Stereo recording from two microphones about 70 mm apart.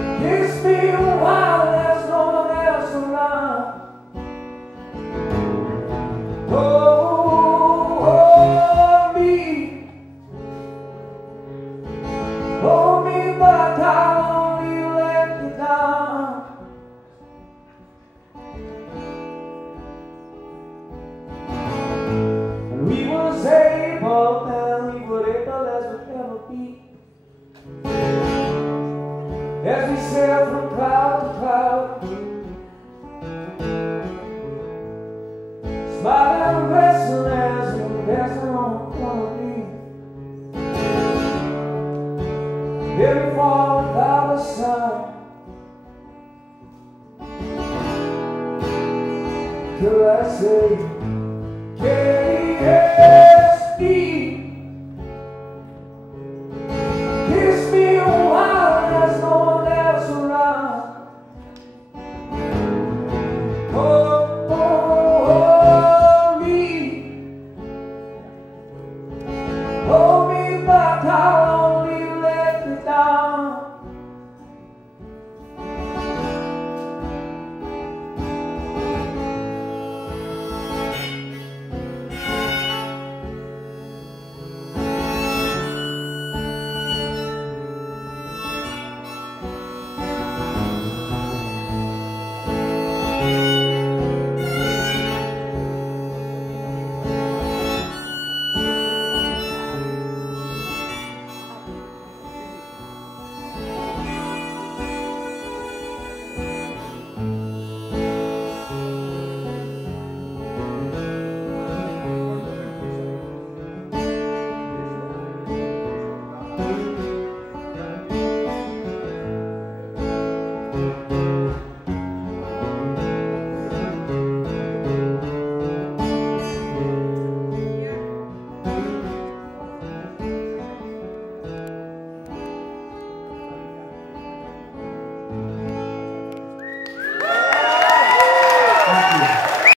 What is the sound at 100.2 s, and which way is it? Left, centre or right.
Harmonica, centre.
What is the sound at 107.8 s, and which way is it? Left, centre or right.
Music, centre.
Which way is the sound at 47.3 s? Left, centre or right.
Centre.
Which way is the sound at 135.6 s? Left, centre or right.
Centre.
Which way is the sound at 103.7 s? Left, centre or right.
Centre.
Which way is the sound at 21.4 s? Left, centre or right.
Centre.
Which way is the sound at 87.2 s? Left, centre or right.
Centre.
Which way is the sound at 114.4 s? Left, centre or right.
Centre.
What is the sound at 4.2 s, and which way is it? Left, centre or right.
Guitar, centre.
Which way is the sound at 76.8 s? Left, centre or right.
Centre.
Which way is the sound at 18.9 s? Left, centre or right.
Centre.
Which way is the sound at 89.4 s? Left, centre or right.
Centre.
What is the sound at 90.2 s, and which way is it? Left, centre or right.
Music, centre.